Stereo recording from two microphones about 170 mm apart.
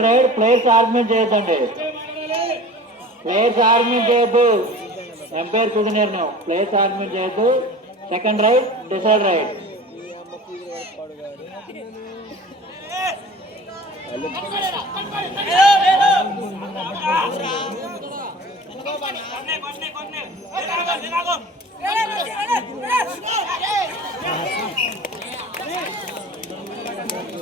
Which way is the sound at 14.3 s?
25° right (ahead or behind).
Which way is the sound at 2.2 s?
35° right (ahead or behind).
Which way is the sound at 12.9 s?
20° right (ahead or behind).